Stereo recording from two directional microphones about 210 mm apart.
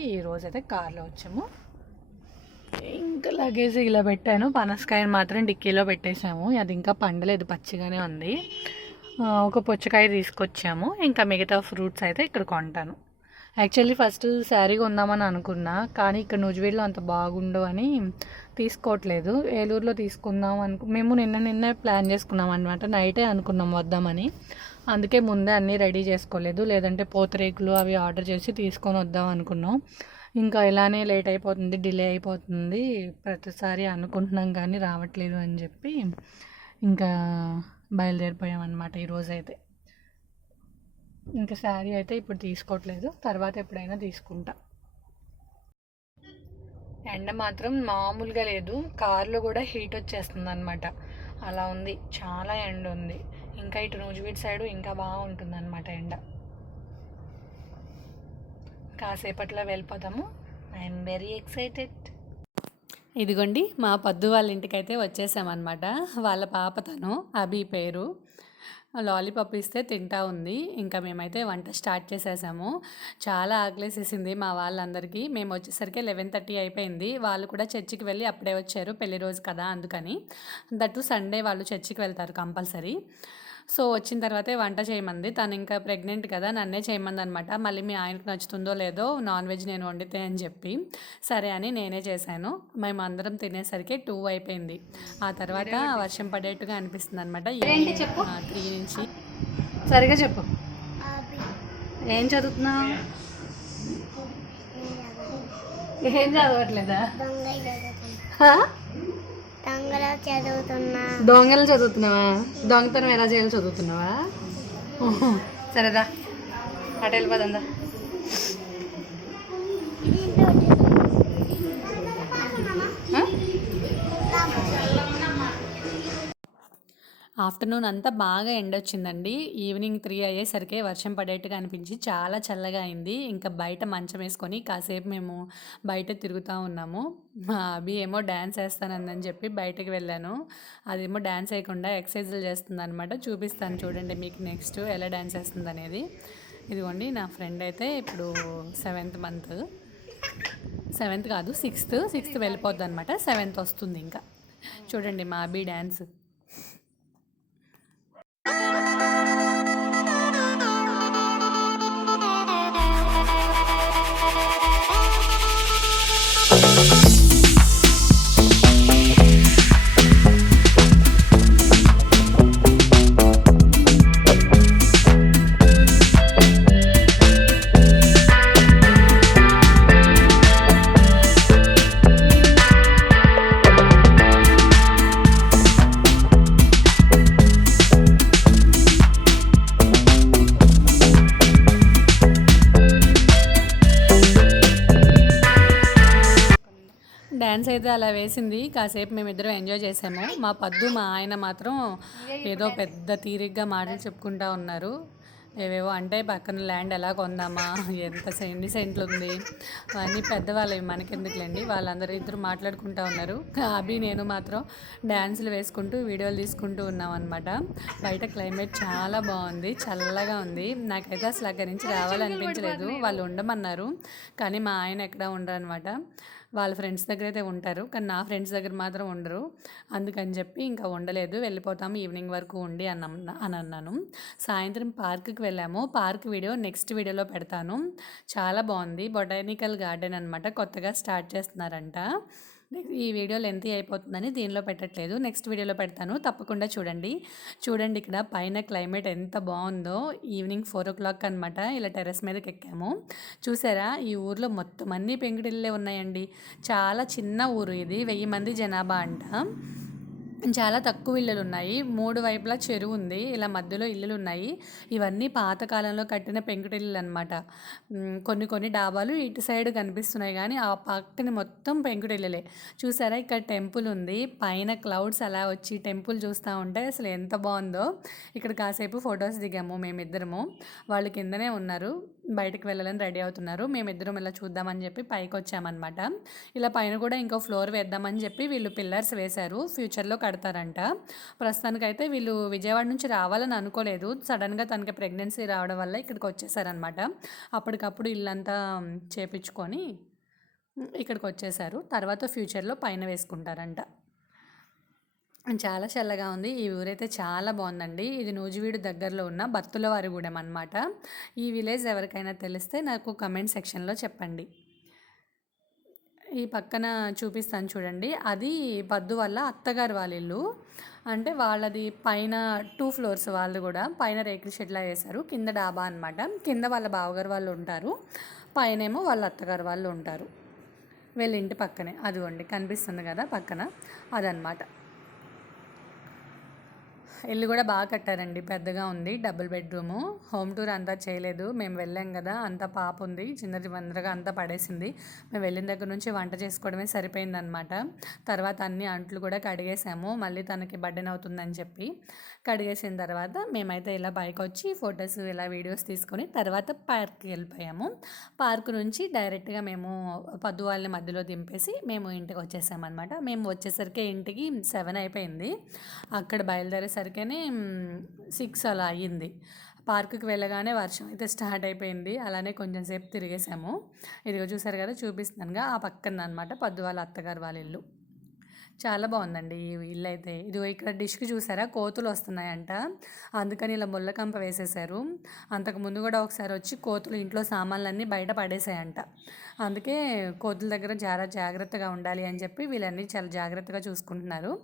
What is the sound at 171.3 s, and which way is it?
Music, centre (ahead or behind).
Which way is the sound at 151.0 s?
25° left (ahead or behind).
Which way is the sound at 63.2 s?
35° left (ahead or behind).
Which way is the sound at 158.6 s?
5° left (ahead or behind).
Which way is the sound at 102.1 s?
10° left (ahead or behind).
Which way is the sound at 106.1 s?
10° left (ahead or behind).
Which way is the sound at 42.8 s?
Centre (ahead or behind).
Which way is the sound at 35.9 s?
15° right (ahead or behind).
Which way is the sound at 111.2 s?
25° left (ahead or behind).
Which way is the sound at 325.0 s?
15° left (ahead or behind).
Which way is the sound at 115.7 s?
5° left (ahead or behind).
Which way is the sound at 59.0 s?
10° right (ahead or behind).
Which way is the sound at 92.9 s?
25° left (ahead or behind).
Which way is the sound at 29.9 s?
10° right (ahead or behind).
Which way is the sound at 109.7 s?
Centre (ahead or behind).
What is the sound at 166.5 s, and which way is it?
Music, centre (ahead or behind).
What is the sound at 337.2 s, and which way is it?
A woman's voice, 15° left (ahead or behind).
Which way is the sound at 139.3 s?
20° left (ahead or behind).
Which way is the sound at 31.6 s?
30° right (ahead or behind).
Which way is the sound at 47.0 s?
5° right (ahead or behind).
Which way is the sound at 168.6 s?
Centre (ahead or behind).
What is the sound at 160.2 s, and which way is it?
Music, 5° right (ahead or behind).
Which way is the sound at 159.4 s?
5° left (ahead or behind).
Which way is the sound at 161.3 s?
5° left (ahead or behind).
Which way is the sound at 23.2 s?
25° right (ahead or behind).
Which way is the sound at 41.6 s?
Centre (ahead or behind).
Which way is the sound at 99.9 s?
10° left (ahead or behind).